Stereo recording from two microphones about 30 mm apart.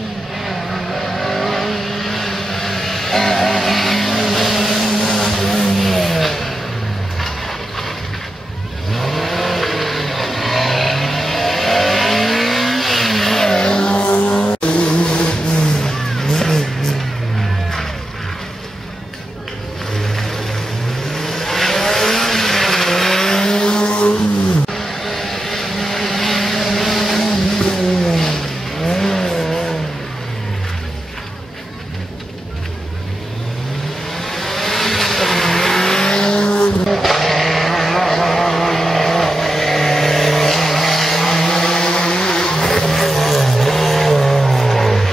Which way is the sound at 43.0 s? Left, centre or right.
Centre.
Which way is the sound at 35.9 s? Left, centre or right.
Left.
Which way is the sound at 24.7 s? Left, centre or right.
Centre.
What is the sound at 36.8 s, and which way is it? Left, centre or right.
Vehicle, centre.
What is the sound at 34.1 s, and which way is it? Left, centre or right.
Vehicle, centre.